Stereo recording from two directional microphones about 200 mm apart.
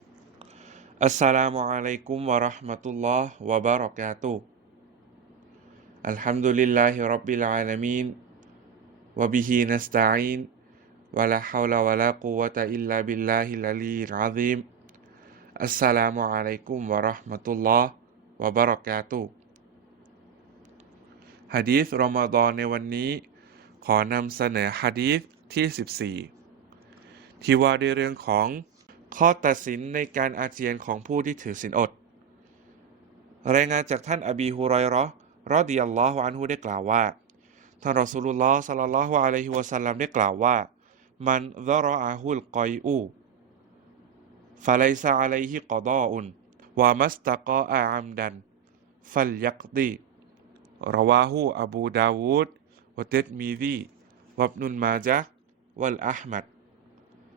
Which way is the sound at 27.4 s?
55° right (ahead or behind).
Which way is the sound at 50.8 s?
60° right (ahead or behind).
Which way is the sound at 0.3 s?
35° right (ahead or behind).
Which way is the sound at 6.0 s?
40° right (ahead or behind).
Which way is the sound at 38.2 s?
40° right (ahead or behind).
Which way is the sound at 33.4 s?
35° right (ahead or behind).